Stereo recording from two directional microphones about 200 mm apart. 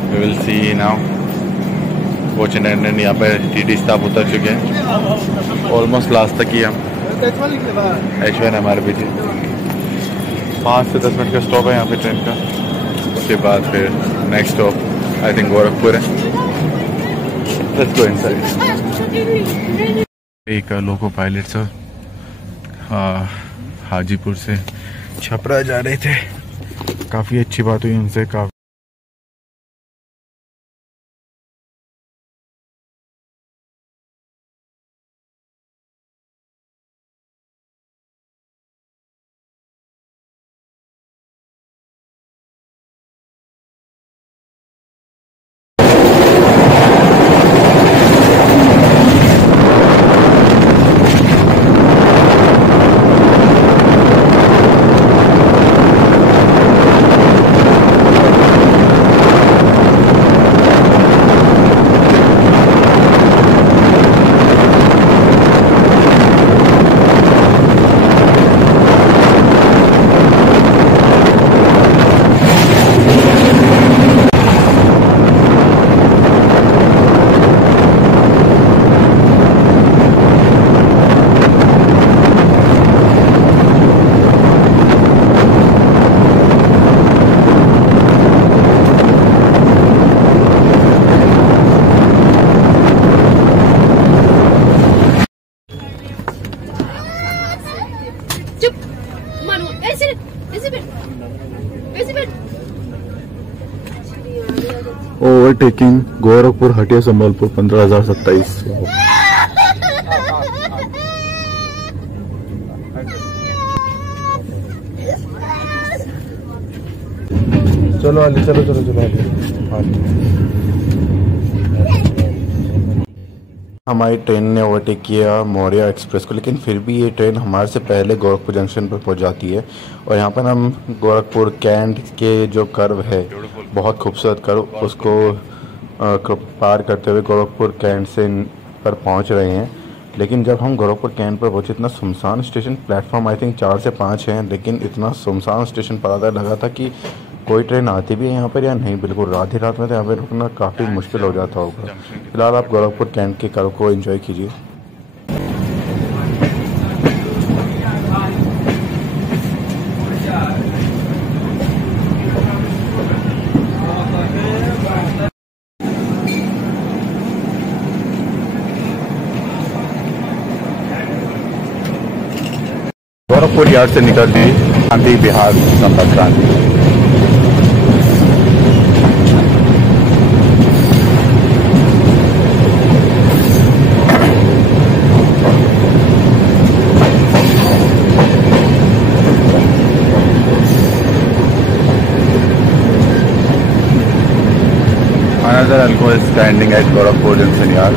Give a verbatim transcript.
We will see now. Coach attendant यहाँ पे TT staff उतर चुके हैं, ऑलमोस्ट लास्ट तक ही हम H one M R B थी। पाँच से दस मिनट का स्टॉप है यहाँ पे ट्रेन का, उसके बाद फिर next stop I think Gorakhpur है। Let's go inside. एक लोको पायलट सर हाजीपुर से छपरा जा रहे थे, काफ़ी अच्छी बात हुई उनसे। काफ़ी ओवरटेकिंग गोरखपुर हटिया संबलपुर पंद्रह हजार सत्ताईस। चलो आली चलो चलो चलो आली। हमारी ट्रेन ने ओवरटेक किया मौर्या एक्सप्रेस को, लेकिन फिर भी ये ट्रेन हमारे से पहले गोरखपुर जंक्शन पर पहुंच जाती है। और यहाँ पर हम गोरखपुर कैंट के जो कर्व है, बहुत खूबसूरत कर्व, उसको पार करते हुए गोरखपुर कैंट से पर पहुंच रहे हैं। लेकिन जब हम गोरखपुर कैंट पर पहुंचे, इतना सुनसान स्टेशन, प्लेटफॉर्म आई थिंक चार से पाँच हैं, लेकिन इतना सुनसान स्टेशन पर आकर लगा था कि कोई ट्रेन आती भी है यहाँ पर या नहीं। बिल्कुल रात ही रात में तो यहाँ पर रुकना काफ़ी मुश्किल हो जाता होगा। फिलहाल आप गोरखपुर कैंट के कर्व को एंजॉय कीजिए। गोरखपुर यार्ड से निकलती गांधी बिहार संपर्क क्रांति। Another alcohol is standing at Gorakhpur Junction Yard.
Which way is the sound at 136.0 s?
25° left (ahead or behind).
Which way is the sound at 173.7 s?
5° right (ahead or behind).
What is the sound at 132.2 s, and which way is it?
A man's voice, 25° left (ahead or behind).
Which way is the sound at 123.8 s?
25° left (ahead or behind).